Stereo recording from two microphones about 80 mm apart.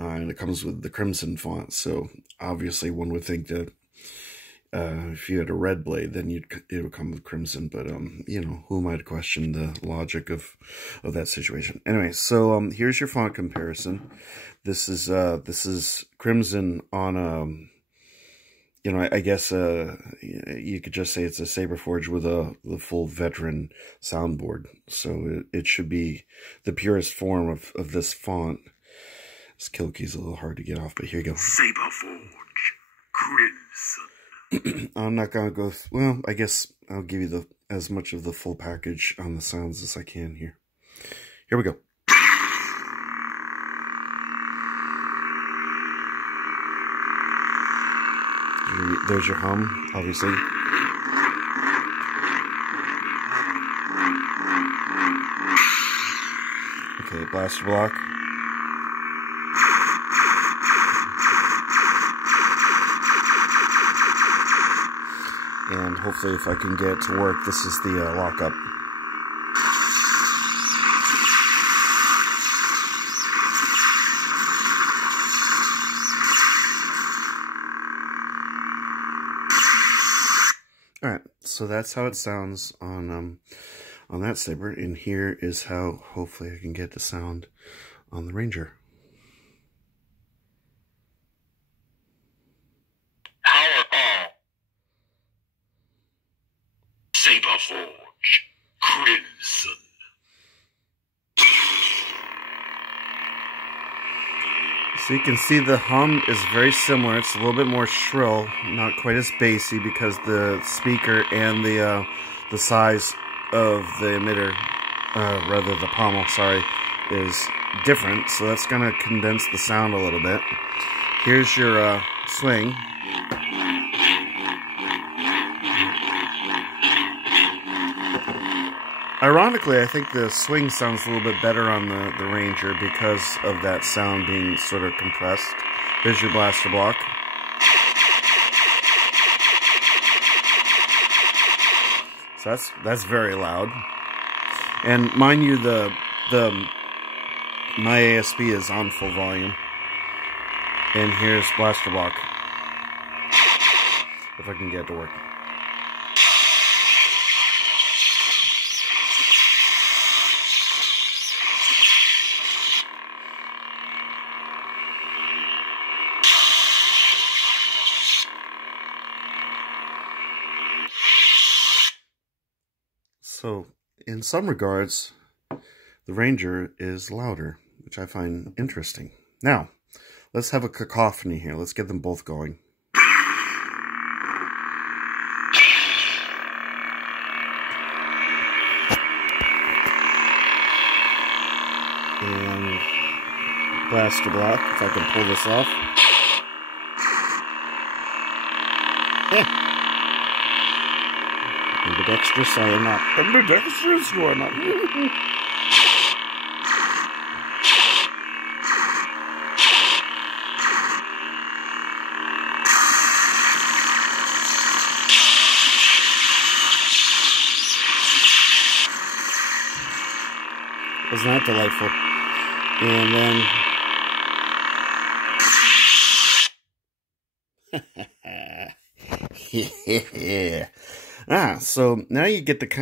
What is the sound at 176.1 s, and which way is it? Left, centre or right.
Speech, right.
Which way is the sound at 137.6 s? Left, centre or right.
Right.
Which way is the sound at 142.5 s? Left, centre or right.
Right.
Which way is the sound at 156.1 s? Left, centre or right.
Right.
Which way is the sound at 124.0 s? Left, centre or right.
Right.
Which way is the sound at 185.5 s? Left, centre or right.
Centre.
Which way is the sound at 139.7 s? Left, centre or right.
Right.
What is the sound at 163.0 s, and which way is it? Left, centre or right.
Frog, right.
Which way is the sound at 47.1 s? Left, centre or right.
Right.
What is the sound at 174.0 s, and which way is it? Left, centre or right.
Speech, right.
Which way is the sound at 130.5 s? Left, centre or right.
Right.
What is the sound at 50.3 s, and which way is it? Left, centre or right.
Speech, centre.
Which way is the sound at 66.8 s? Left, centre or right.
Right.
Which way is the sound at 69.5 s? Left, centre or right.
Right.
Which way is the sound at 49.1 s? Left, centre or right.
Right.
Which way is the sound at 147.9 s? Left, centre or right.
Right.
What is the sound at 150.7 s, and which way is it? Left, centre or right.
Speech, right.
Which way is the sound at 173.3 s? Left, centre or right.
Right.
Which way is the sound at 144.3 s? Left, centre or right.
Right.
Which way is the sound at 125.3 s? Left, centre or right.
Right.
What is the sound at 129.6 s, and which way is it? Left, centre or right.
Speech, right.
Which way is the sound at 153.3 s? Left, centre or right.
Right.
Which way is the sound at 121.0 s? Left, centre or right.
Right.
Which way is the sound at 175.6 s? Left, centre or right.
Right.